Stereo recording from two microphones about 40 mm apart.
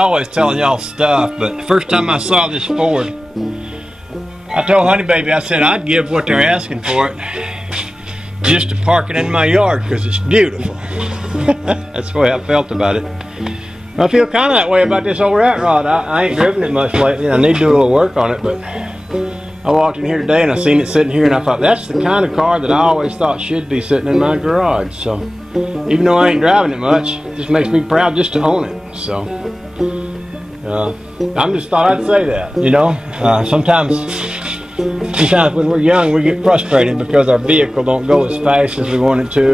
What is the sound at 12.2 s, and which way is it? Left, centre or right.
Speech, centre.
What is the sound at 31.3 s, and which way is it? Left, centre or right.
Speech, centre.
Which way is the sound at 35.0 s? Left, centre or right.
Right.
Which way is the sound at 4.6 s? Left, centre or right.
Right.